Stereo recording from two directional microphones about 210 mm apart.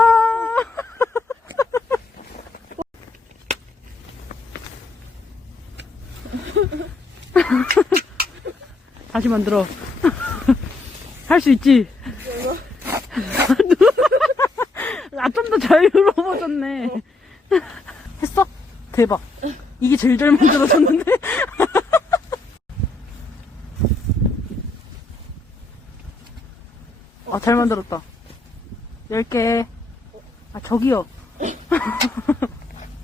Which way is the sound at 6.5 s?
60° right (ahead or behind).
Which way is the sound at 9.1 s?
5° right (ahead or behind).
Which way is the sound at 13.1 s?
Centre (ahead or behind).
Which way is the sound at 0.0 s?
5° left (ahead or behind).